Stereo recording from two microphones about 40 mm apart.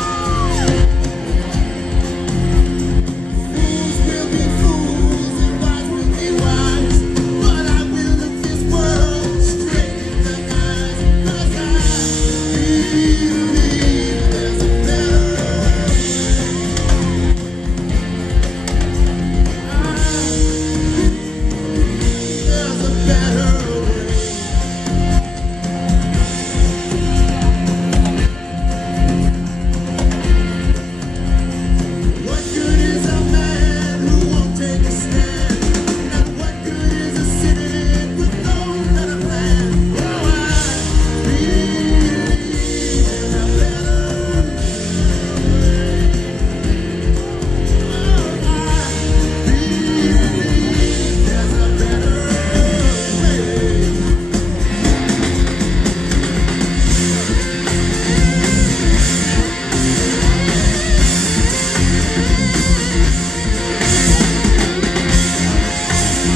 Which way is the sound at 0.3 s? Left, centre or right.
Centre.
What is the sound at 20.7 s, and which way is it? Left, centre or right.
Music, centre.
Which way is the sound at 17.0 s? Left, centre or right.
Centre.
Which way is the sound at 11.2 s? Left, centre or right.
Centre.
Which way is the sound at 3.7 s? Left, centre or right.
Left.